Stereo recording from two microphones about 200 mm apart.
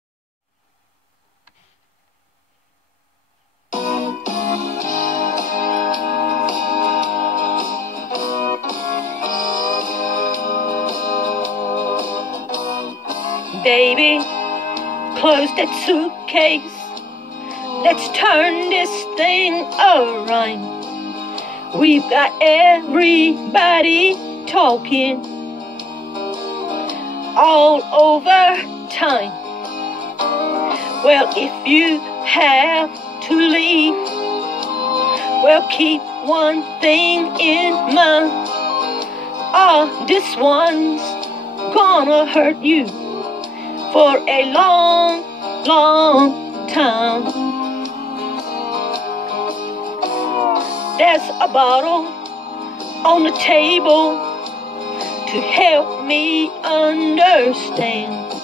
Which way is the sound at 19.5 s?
Centre (ahead or behind).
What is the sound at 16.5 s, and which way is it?
Music, 40° left (ahead or behind).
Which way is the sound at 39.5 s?
Centre (ahead or behind).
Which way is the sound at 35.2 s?
Centre (ahead or behind).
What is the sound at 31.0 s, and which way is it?
Music, centre (ahead or behind).